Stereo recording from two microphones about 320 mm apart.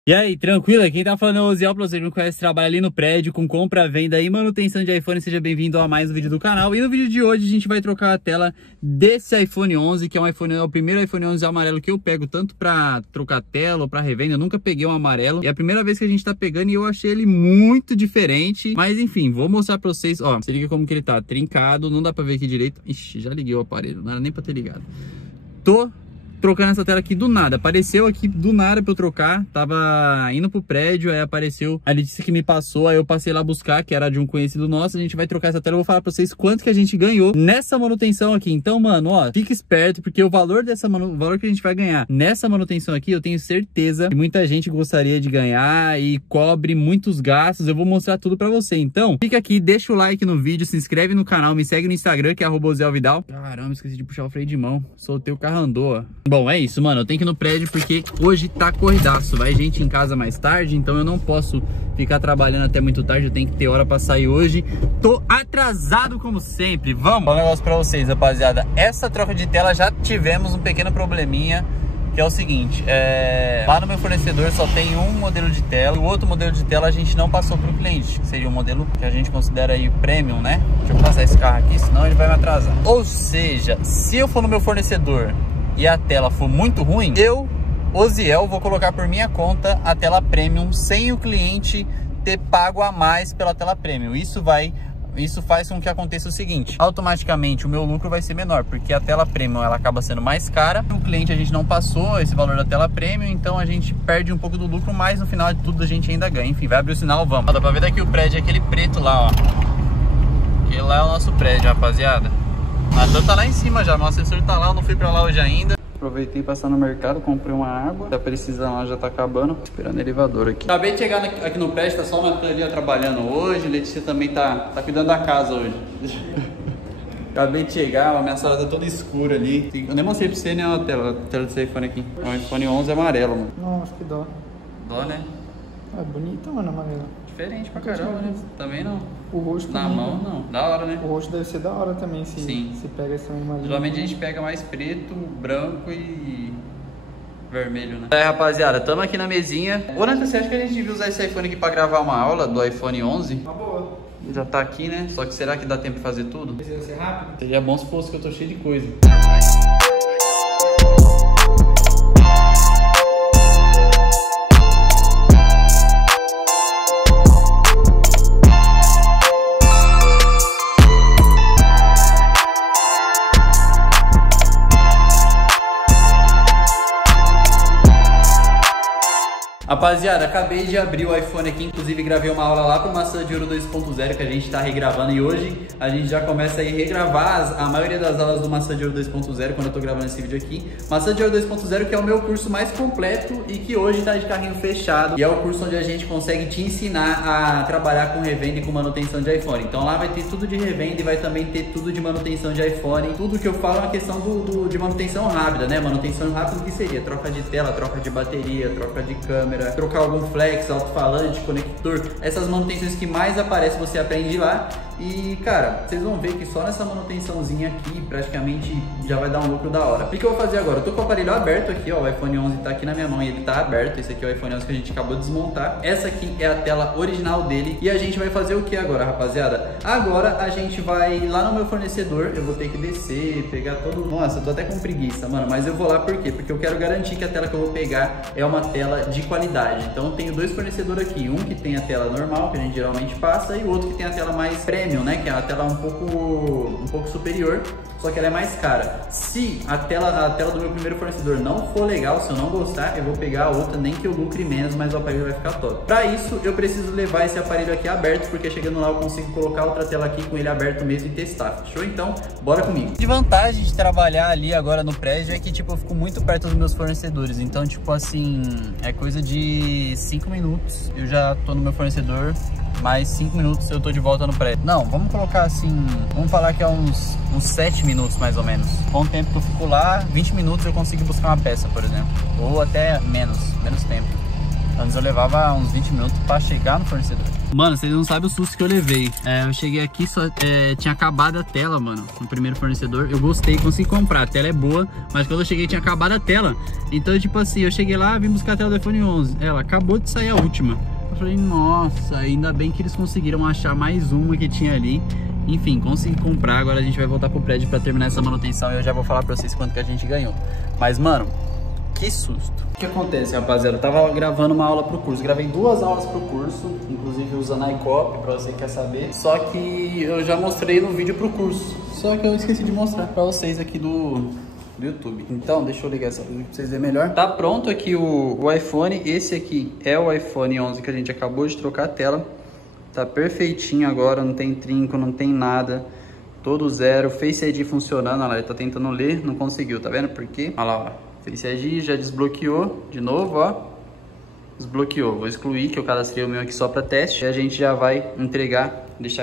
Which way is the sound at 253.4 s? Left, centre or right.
Centre.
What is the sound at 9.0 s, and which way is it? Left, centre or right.
Speech, centre.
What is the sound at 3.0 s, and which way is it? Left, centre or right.
A man's voice, centre.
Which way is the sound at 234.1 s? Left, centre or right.
Centre.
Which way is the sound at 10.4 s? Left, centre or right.
Left.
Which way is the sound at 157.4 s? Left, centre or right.
Right.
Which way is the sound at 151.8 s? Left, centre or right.
Centre.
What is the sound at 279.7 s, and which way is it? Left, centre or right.
Speech, centre.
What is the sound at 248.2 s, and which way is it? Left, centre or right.
Speech, centre.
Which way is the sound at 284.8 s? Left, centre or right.
Centre.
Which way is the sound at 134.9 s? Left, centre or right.
Centre.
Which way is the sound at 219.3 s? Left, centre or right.
Centre.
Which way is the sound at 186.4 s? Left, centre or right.
Centre.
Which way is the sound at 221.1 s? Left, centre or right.
Centre.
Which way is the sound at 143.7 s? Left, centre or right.
Centre.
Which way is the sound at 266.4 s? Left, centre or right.
Centre.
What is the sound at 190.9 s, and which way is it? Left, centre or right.
A man's voice, centre.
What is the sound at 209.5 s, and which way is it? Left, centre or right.
Music, centre.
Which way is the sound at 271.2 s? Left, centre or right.
Centre.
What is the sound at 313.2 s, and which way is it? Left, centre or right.
Speech, centre.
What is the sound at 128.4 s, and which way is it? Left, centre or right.
A man's voice, centre.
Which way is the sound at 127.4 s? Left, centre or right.
Centre.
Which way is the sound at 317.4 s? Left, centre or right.
Centre.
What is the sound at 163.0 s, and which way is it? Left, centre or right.
Music, centre.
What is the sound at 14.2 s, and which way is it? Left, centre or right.
Speech, left.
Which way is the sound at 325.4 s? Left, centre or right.
Centre.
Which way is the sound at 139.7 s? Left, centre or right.
Centre.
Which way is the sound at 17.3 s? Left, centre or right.
Left.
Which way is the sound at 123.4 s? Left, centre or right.
Centre.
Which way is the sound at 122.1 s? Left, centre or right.
Centre.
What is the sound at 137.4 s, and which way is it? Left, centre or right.
Speech, centre.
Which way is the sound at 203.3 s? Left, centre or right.
Centre.